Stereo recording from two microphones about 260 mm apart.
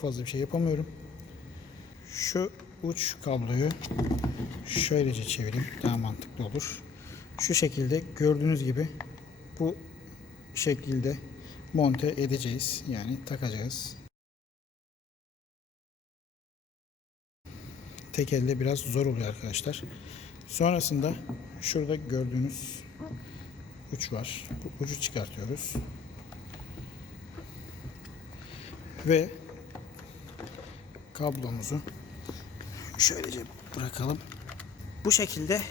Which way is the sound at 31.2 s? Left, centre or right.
Centre.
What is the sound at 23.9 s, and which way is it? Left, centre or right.
Speech, centre.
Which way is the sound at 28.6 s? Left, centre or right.
Left.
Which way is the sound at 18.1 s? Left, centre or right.
Left.